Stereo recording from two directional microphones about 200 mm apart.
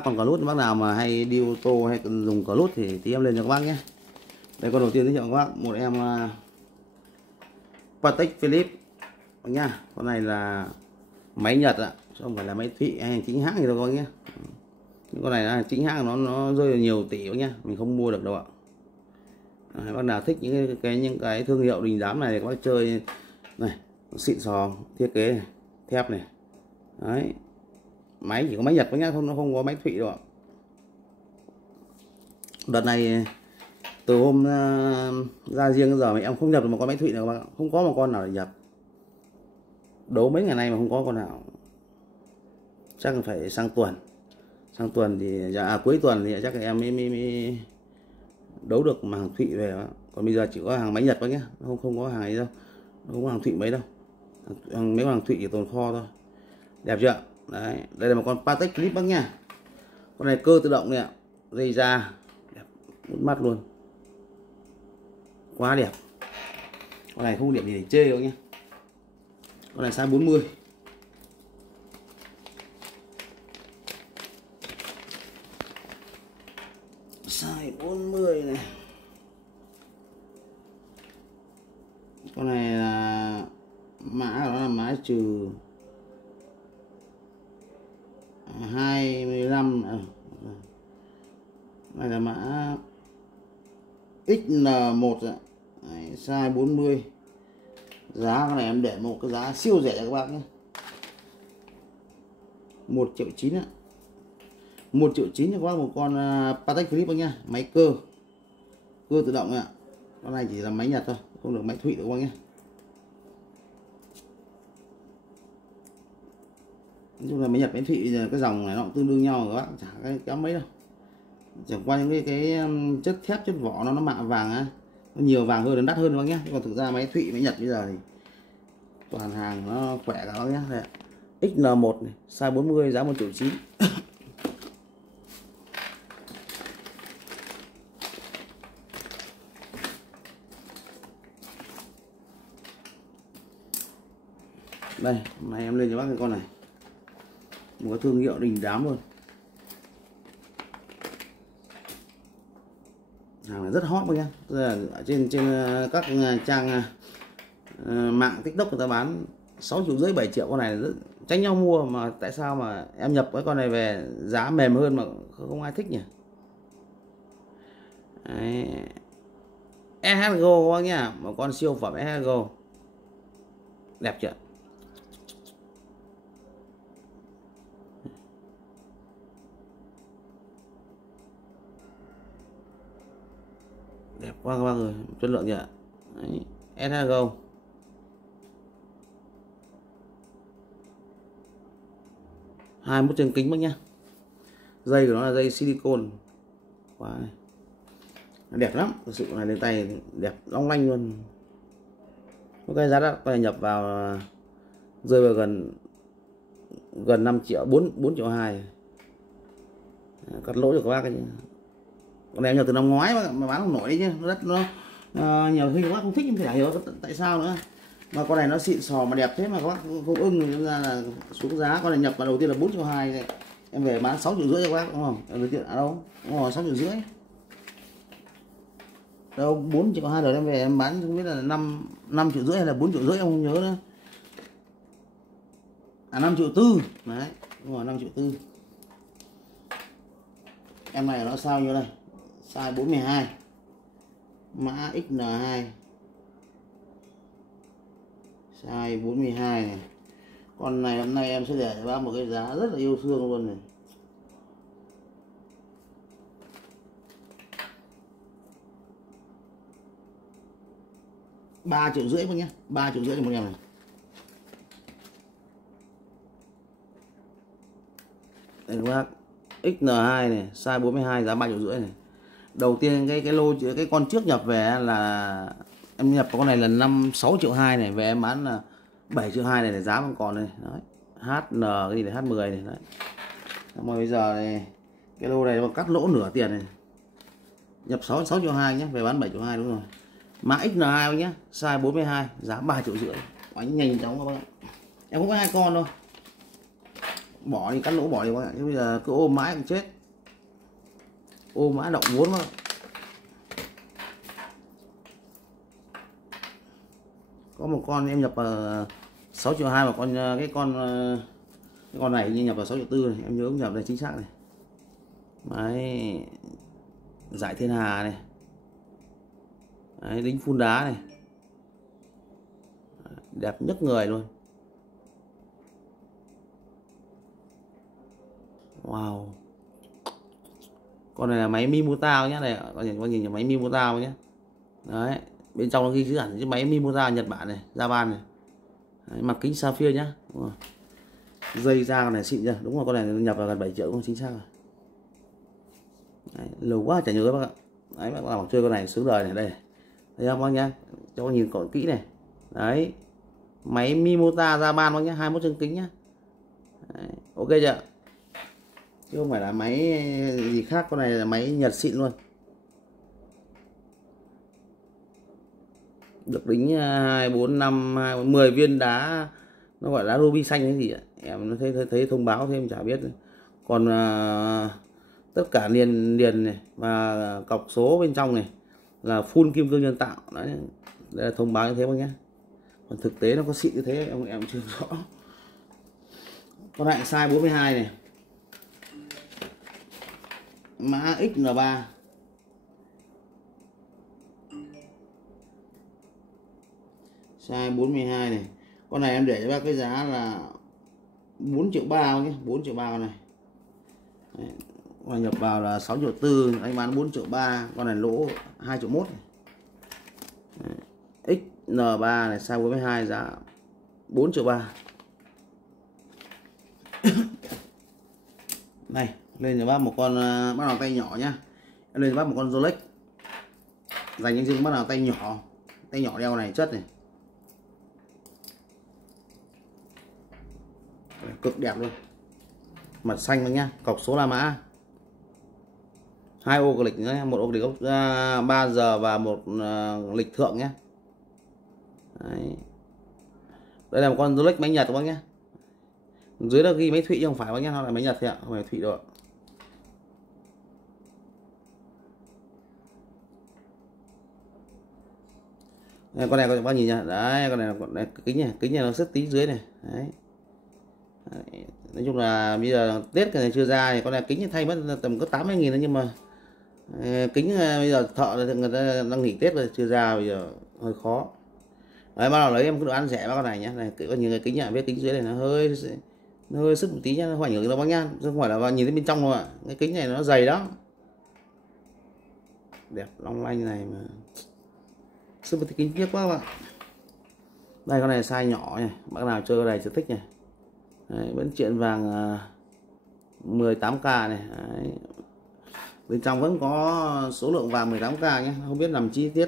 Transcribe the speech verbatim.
Còn cả lút bác nào mà hay đi ô tô hay dùng cả lút thì tí em lên cho các bác nhé. Đây con đầu tiên giới thiệu các bác một em Patek Philippe nha. Con này là máy Nhật ạ, chứ không phải là máy Thụy hay chính hãng gì đâu các nhé. Những con này là chính hãng, nó nó rơi nhiều tỷ nhá, mình không mua được đâu ạ. À, bác nào thích những cái, cái những cái thương hiệu đình đám này thì các bác chơi này, xịn sò, thiết kế này, thép này. Đấy. Máy chỉ có máy Nhật thôi nhá, không nó không có máy Thụy đâu ạ. Đợt này từ hôm uh, ra riêng giờ mà em không nhập được một con máy Thụy nào các bạn, không có một con nào để nhập. Đấu mấy ngày nay mà không có con nào. Chắc là phải sang tuần. Sang tuần thì à, cuối tuần thì chắc là em mới, mới, mới đấu được mà hàng Thụy về đó. Còn bây giờ chỉ có hàng máy Nhật thôi nhé, không không có hàng ấy đâu, không có hàng Thụy mấy đâu. Hàng, mấy con hàng Thụy chỉ tồn kho thôi. Đẹp chưa? Đấy, đây là một con Patek Philippe bác nha. Con này cơ tự động này ạ, dây da đẹp mắt luôn, quá đẹp. Con này không điểm gì để chê đâu nhé. Con này size bốn mươi. Size bốn mươi này. Con này là mã của nó là mã trừ hai mươi lăm. À, này là mã X N một ạ. Đấy, size bốn mươi. Giá cái này em để một cái giá siêu rẻ cho các bác nhé, một triệu chín ạ. Một triệu chín cho các bác một con Patek Philippe nhá, máy cơ cơ tự động ạ. Con này chỉ là máy Nhật thôi, không được máy Thụy được các bác nhé. Nói chung là máy Nhật máy Thụy bây giờ cái dòng này nó cũng tương đương nhau các bác, chả cái kém mấy đâu. Chẳng qua những cái, cái chất thép chất vỏ nó nó mạ vàng á, nó nhiều vàng hơn, nó đắt hơn các bác nhé. Còn thực ra máy Thụy máy Nhật bây giờ thì toàn hàng nó khỏe các bác nhé. Đây, X N một này, size bốn mươi, giá một triệu chín. Đây, này em lên cho bác cái con này, một cái thương hiệu đình đám luôn. Hàng này rất hot các nhá. Ở trên trên các trang uh, mạng TikTok người ta bán sáu triệu rưỡi bảy triệu con này, rất tranh nhau mua, mà tại sao mà em nhập cái con này về giá mềm hơn mà không ai thích nhỉ? Đấy. e hát giê o các nhá, một con siêu phẩm e hát giê o. Đẹp chưa? Đẹp quá các bác ơi, chất lượng nhỉ. e hát giê o. hai mươi mốt chân kính bác nhá. Dây của nó là dây silicone. Quá này. Đẹp lắm, thực sự này lên tay đẹp long lanh luôn. Ok, giá đắt này nhập vào rơi vào gần gần năm triệu, bốn triệu hai. Cắt lỗ cho các bác ấy. Con này nhập từ năm ngoái mà bán không nổi đấy chứ, nó rất nó uh, nhiều khi các bác không thích, không thể hiểu tại sao nữa. Mà con này nó xịn sò mà đẹp thế mà các bác không ưng, thì ra là xuống giá. Con này nhập vào đầu tiên là bốn triệu hai, em về bán sáu triệu rưỡi cho các bác, đúng không? Em tiện à đâu, đúng rồi, sáu triệu rưỡi. Đâu bốn triệu hai rồi em về em bán không biết là năm năm triệu rưỡi hay là bốn triệu rưỡi em không nhớ nữa. À năm triệu tư, đấy, đúng rồi, năm triệu tư. Em này nó sao như đây, size bốn mươi hai, mã X N hai, size bốn mươi hai này. Con này hôm nay em sẽ để cho bác một cái giá rất là yêu thương luôn này. ba triệu rưỡi bác nhé, ba triệu rưỡi cho một em này. Đây các bác, ích en hai này, size bốn mươi hai, giá ba triệu rưỡi này. Đầu tiên cái cái lô cái con trước nhập về là em nhập con này là năm sáu triệu hai này, về em bán là bảy triệu hai này, để giá vẫn còn này. Đấy. hát en cái gì này, hát mười này đấy. Mà bây giờ này cái lô này nó cắt lỗ nửa tiền này. Nhập sáu triệu hai nhé, về bán bảy triệu hai đúng rồi. Mã ích en hai nhé, size bốn mươi hai, giá ba triệu rưỡi. Bánh nhanh chóng các bác ạ. Em cũng có hai con thôi. Bỏ đi, cắt lỗ bỏ đi các bạn. Chứ bây giờ cứ ôm mãi cũng chết. Ôm mãi động vốn quá. Có một con em nhập vào sáu triệu hai, mà con cái con cái con này như nhập vào sáu triệu tư này, em nhớ cũng nhập này chính xác này. Đấy. Giải thiên hà này. Đấy, đính phun đá này. Đẹp nhất người luôn. Wow. Con này là máy Mimota nhé, này con nhìn con nhìn là máy Mimota nhé. Đấy, bên trong nó ghi chữ hẳn chữ máy Mimota Nhật Bản này, Japan này. Đấy, mặt kính sapphire nhá. Đúng rồi. Dây da này xịn chưa? Đúng rồi, con này nhập vào gần bảy triệu, đúng không? Chính xác rồi. Đấy, lâu quá chả nhớ các bác ạ. Đấy, bác nào chơi con này sướng đời này, đây. Thấy không bác nhá? Cho con nhìn còn kỹ này. Đấy. Máy Mimota Japan bác nhá, hai mươi mốt chân kính nhá. Đấy, ok chưa? Chứ không phải là máy gì khác, con này là máy Nhật xịn luôn. Được đính hai, bốn, năm, mười viên đá, nó gọi là đá ruby xanh hay gì ạ? Em nó thấy, thấy thấy thông báo thêm chả biết. Còn uh, tất cả liền liền này và cọc số bên trong này là full kim cương nhân tạo. Đấy, đây là thông báo như thế bác nhé. Còn thực tế nó có xịn như thế em em chưa rõ. Con này size bốn mươi hai này. Mã ích en ba. Size bốn mươi hai này. Con này em để cho bác cái giá là bốn triệu ba nhé, bốn triệu ba con này. Đấy, con này nhập vào là sáu triệu tư, anh bán bốn triệu ba, con này lỗ hai triệu mốt. ích en ba này, size bốn mươi hai, giá bốn triệu ba. Này, lên cho bác một con bắt nào tay nhỏ nhá. Em lên cho bác một con Rolex. Dành cho riêng bắt nào tay nhỏ. Tay nhỏ đeo này chất này. Cực đẹp luôn. Mặt xanh luôn nhá, cọc số là mã. Hai ô của lịch nữa, một ô lịch gốc ba giờ và một uh, lịch thượng nhé. Đấy. Đây là một con Rolex máy Nhật các bác nhé. Dưới đó ghi máy Thụy chứ không phải bác nhé, nó là máy Nhật thôi ạ, không phải Thụy đâu ạ. Đây, con này các bác nhìn nhá, đấy con này, con này kính này, kính này nó rất tí dưới này, đấy. Đấy. Nói chung là bây giờ Tết cái này chưa ra thì con này kính thay mất tầm có tám mươi nghìn, nhưng mà kính bây giờ thợ người ta đang nghỉ Tết rồi chưa ra, bây giờ hơi khó. Đấy, bắt đầu lấy em cứ đồ ăn rẻ bác con này nhé, này có nhiều người kính nhà biết kính dưới này nó hơi nó hơi sức một tí nhá, nó không ảnh hưởng đâu bác nhá, không phải là nhìn thấy bên trong đâu ạ. Cái kính này nó dày lắm, đẹp long lanh này mà sức một tí kính tiếc quá các bạn. Đây con này size nhỏ này, bác nào chơi này sẽ thích này. Đấy, vẫn chuyện vàng uh, mười tám K này. Đấy. Bên trong vẫn có số lượng vàng mười tám K nhé, không biết làm chi tiết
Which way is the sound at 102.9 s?
30° left (ahead or behind).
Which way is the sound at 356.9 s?
5° left (ahead or behind).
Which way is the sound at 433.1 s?
10° left (ahead or behind).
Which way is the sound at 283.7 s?
20° left (ahead or behind).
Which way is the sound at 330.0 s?
Centre (ahead or behind).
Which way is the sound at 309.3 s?
10° left (ahead or behind).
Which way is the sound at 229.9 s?
25° left (ahead or behind).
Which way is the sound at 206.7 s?
10° left (ahead or behind).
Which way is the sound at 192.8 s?
Centre (ahead or behind).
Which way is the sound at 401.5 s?
35° left (ahead or behind).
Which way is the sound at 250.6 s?
15° left (ahead or behind).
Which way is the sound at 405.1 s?
30° left (ahead or behind).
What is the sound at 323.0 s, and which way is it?
Speech, centre (ahead or behind).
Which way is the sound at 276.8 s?
50° left (ahead or behind).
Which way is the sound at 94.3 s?
25° left (ahead or behind).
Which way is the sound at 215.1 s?
35° left (ahead or behind).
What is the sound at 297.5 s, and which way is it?
Speech, 20° left (ahead or behind).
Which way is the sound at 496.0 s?
15° left (ahead or behind).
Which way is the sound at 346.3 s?
10° left (ahead or behind).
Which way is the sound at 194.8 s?
10° left (ahead or behind).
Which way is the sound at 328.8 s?
Centre (ahead or behind).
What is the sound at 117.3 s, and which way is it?
Speech, 25° left (ahead or behind).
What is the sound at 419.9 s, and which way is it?
Speech, 25° left (ahead or behind).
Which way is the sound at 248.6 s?
30° left (ahead or behind).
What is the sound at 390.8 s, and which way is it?
Speech, 40° left (ahead or behind).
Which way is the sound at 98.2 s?
15° left (ahead or behind).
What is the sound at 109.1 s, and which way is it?
Speech, 20° left (ahead or behind).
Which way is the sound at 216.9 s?
30° left (ahead or behind).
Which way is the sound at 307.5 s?
15° left (ahead or behind).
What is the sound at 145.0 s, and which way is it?
Speech, 20° left (ahead or behind).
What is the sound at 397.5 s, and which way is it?
Speech, 35° left (ahead or behind).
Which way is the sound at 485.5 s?
5° left (ahead or behind).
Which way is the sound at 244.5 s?
35° left (ahead or behind).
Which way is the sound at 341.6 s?
20° left (ahead or behind).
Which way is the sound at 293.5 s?
45° left (ahead or behind).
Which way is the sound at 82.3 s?
30° left (ahead or behind).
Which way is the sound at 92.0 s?
30° left (ahead or behind).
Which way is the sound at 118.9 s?
25° left (ahead or behind).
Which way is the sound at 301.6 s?
20° left (ahead or behind).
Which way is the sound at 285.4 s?
15° left (ahead or behind).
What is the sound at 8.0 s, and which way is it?
Speech, 15° left (ahead or behind).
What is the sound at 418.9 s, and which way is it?
Speech, 45° left (ahead or behind).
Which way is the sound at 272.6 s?
15° left (ahead or behind).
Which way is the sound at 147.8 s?
10° left (ahead or behind).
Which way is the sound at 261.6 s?
35° left (ahead or behind).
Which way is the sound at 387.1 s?
45° left (ahead or behind).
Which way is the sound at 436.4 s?
5° left (ahead or behind).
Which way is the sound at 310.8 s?
20° left (ahead or behind).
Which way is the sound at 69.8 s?
20° left (ahead or behind).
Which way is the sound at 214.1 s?
15° left (ahead or behind).